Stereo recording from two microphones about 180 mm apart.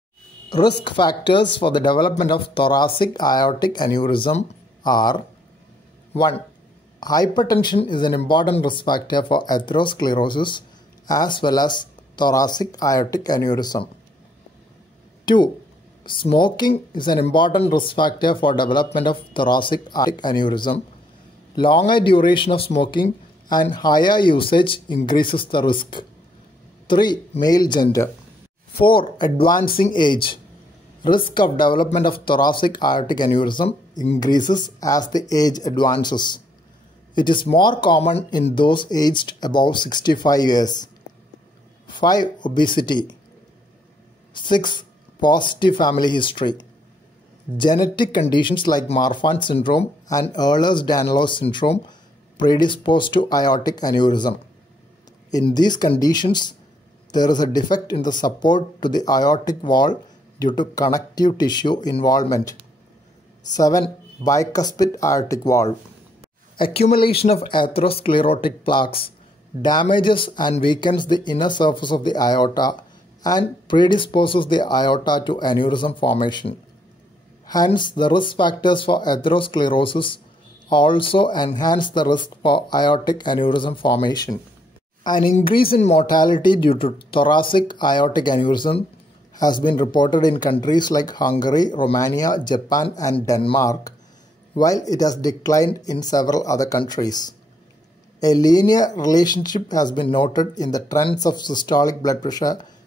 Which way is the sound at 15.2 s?
25° left (ahead or behind).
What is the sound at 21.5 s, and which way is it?
Speech, 25° left (ahead or behind).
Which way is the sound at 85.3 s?
55° left (ahead or behind).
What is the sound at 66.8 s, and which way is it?
Speech, 55° left (ahead or behind).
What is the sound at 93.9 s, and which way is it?
Speech, 20° left (ahead or behind).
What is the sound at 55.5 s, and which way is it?
Speech, 25° left (ahead or behind).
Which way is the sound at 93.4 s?
30° left (ahead or behind).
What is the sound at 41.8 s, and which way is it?
Speech, 25° left (ahead or behind).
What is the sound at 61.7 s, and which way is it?
Speech, 25° left (ahead or behind).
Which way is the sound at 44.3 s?
25° left (ahead or behind).